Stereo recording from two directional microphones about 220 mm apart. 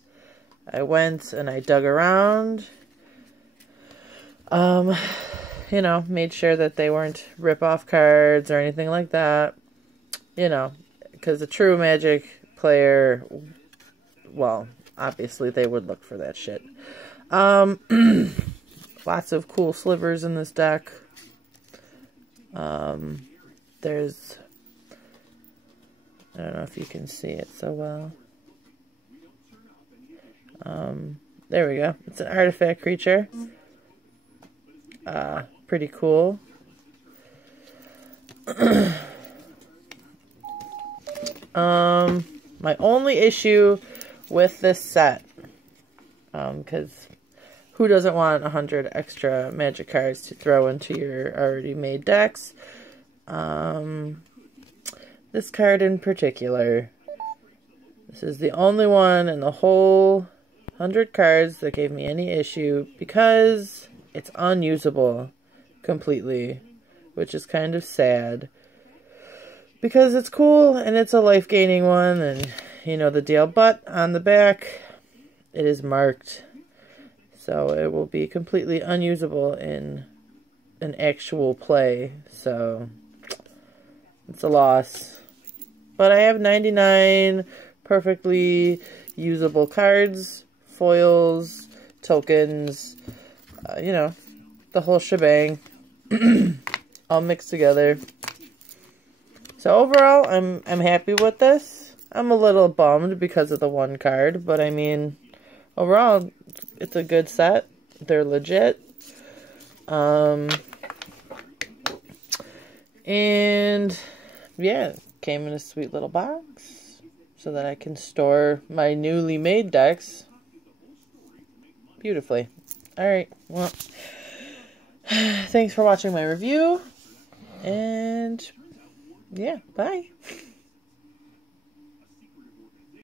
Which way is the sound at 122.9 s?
Centre (ahead or behind).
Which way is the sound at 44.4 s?
10° right (ahead or behind).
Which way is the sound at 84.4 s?
10° right (ahead or behind).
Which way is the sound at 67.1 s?
10° right (ahead or behind).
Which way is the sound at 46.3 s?
5° right (ahead or behind).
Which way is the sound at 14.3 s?
10° right (ahead or behind).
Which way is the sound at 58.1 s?
10° right (ahead or behind).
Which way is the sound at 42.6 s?
10° right (ahead or behind).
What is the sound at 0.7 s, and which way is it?
Speech, 10° right (ahead or behind).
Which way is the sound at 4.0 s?
15° right (ahead or behind).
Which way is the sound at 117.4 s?
5° right (ahead or behind).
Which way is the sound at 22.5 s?
15° right (ahead or behind).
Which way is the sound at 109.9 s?
10° right (ahead or behind).